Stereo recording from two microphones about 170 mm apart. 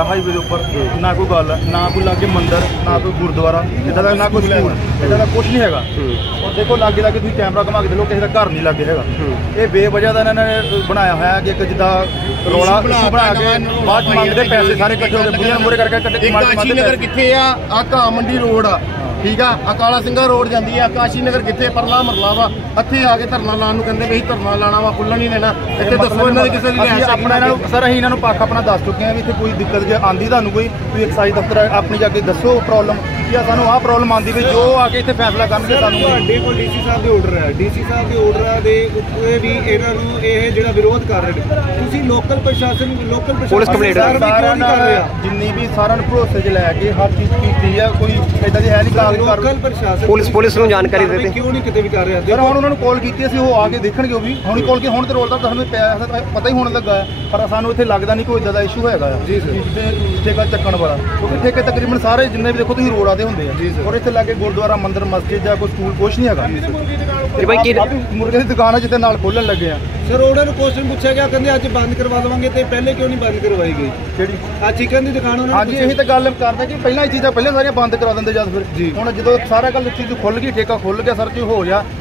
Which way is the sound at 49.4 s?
90° left.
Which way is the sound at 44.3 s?
15° left (ahead or behind).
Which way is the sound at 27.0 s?
15° right (ahead or behind).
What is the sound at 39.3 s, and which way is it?
Speech, 90° left.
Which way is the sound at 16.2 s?
55° left (ahead or behind).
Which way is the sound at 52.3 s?
15° left (ahead or behind).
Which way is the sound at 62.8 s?
20° left (ahead or behind).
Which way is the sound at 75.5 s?
15° left (ahead or behind).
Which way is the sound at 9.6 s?
15° left (ahead or behind).